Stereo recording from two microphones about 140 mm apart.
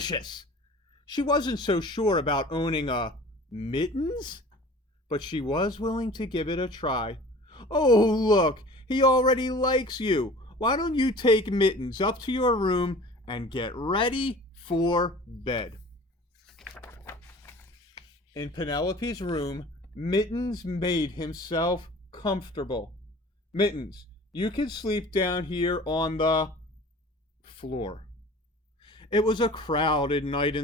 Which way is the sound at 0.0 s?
30° left (ahead or behind).